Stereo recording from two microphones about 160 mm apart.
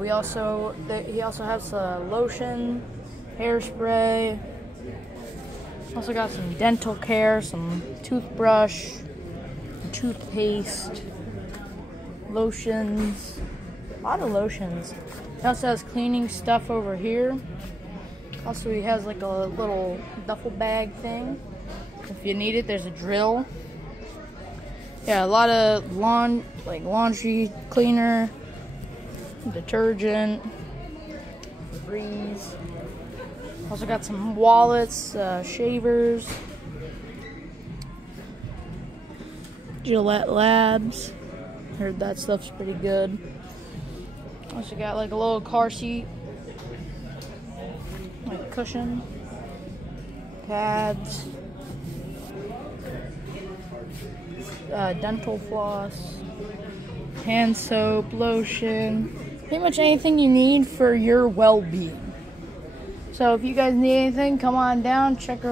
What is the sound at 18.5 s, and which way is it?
Speech, 15° right (ahead or behind).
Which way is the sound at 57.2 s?
10° right (ahead or behind).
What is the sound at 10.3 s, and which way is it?
Speech, 15° left (ahead or behind).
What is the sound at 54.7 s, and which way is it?
Speech, 15° right (ahead or behind).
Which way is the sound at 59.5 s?
35° right (ahead or behind).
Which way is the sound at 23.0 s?
30° right (ahead or behind).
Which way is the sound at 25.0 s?
Centre (ahead or behind).